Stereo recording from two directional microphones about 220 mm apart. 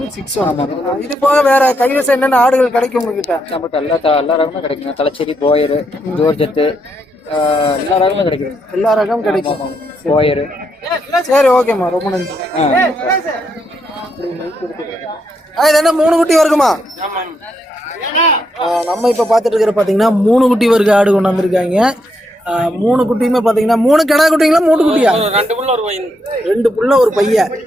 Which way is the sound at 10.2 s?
25° left (ahead or behind).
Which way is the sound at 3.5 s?
25° left (ahead or behind).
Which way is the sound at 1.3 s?
5° left (ahead or behind).